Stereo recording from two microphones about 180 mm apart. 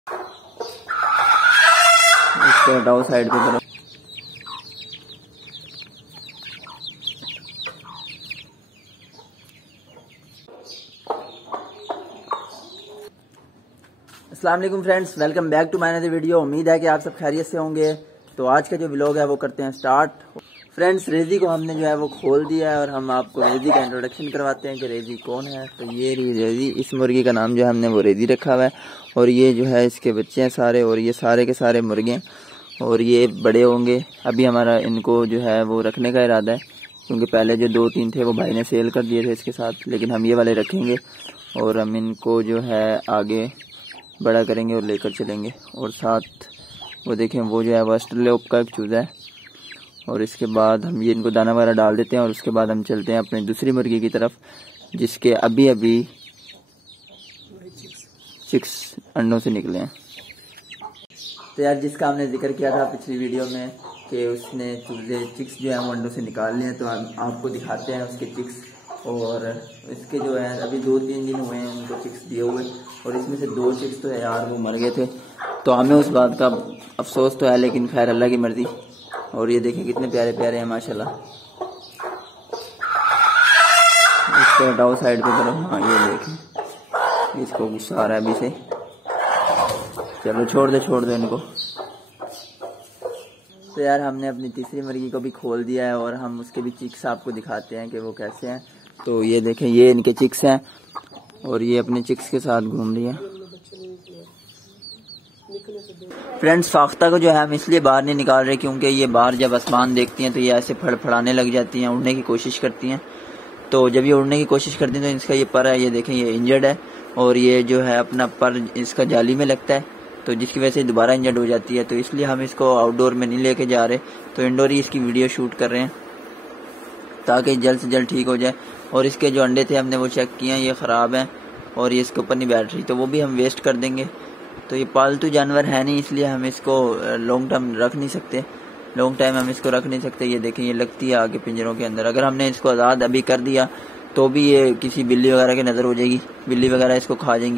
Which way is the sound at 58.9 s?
5° right (ahead or behind).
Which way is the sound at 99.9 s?
20° right (ahead or behind).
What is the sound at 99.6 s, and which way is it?
Speech, centre (ahead or behind).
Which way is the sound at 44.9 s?
Centre (ahead or behind).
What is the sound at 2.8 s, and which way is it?
Speech, 10° right (ahead or behind).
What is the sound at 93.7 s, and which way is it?
Speech, 5° left (ahead or behind).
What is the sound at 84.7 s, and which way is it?
A man's voice, 10° right (ahead or behind).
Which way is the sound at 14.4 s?
5° left (ahead or behind).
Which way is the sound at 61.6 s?
5° left (ahead or behind).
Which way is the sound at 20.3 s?
Centre (ahead or behind).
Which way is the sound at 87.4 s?
Centre (ahead or behind).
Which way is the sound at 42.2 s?
5° right (ahead or behind).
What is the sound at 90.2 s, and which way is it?
A man's voice, 5° right (ahead or behind).